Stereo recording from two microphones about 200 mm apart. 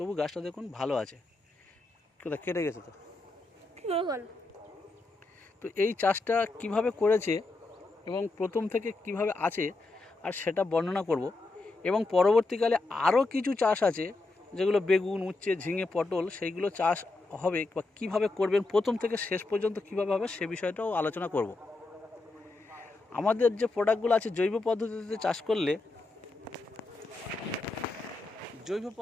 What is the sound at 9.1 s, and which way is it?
Speech, 10° left (ahead or behind).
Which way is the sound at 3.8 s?
30° right (ahead or behind).